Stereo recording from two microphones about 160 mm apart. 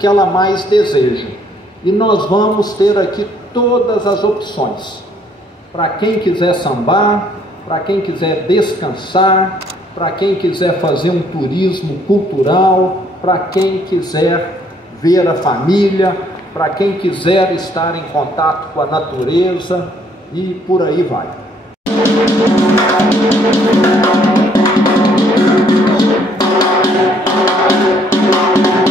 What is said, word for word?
que ela mais deseja. E nós vamos ter aqui todas as opções. Para quem quiser sambar, para quem quiser descansar, para quem quiser fazer um turismo cultural, para quem quiser ver a família, para quem quiser estar em contato com a natureza e por aí vai.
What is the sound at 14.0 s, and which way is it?
A man's voice, 25° left (ahead or behind).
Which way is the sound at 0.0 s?
25° left (ahead or behind).